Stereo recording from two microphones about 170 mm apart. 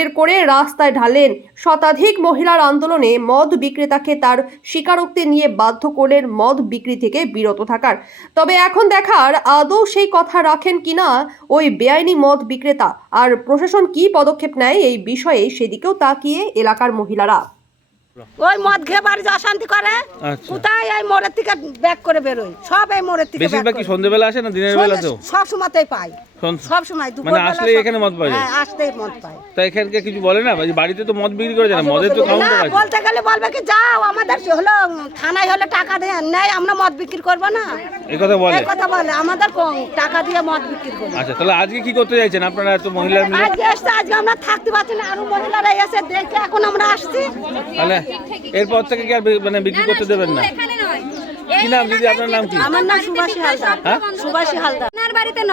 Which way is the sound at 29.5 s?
60° left (ahead or behind).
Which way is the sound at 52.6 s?
15° left (ahead or behind).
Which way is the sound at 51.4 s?
70° left (ahead or behind).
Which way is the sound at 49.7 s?
65° left (ahead or behind).